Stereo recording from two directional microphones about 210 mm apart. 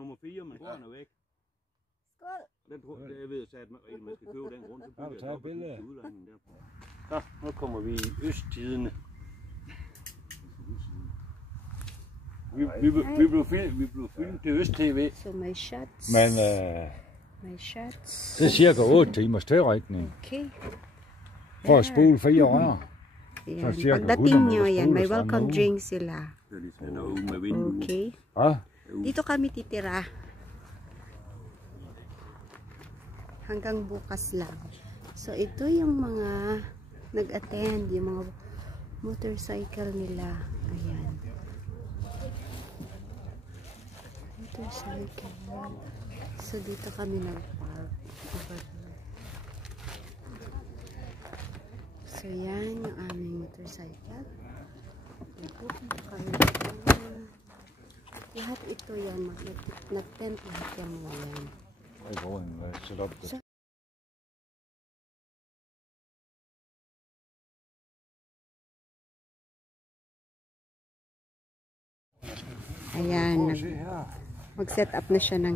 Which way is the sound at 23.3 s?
5° left (ahead or behind).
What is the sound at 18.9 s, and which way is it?
Speech, 25° left (ahead or behind).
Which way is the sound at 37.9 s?
15° right (ahead or behind).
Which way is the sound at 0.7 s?
15° left (ahead or behind).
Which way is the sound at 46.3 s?
15° right (ahead or behind).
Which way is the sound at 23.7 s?
30° left (ahead or behind).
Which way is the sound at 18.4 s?
25° left (ahead or behind).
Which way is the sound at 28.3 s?
25° left (ahead or behind).